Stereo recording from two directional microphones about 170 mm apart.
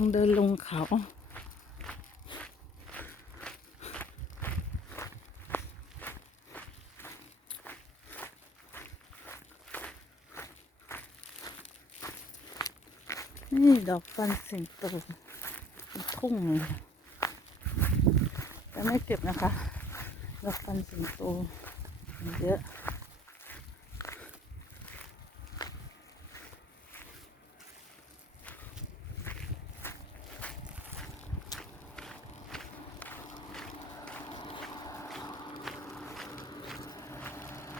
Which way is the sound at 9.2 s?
10° left (ahead or behind).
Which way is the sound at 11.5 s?
20° left (ahead or behind).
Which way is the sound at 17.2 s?
15° left (ahead or behind).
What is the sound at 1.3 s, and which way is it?
Walk, 5° left (ahead or behind).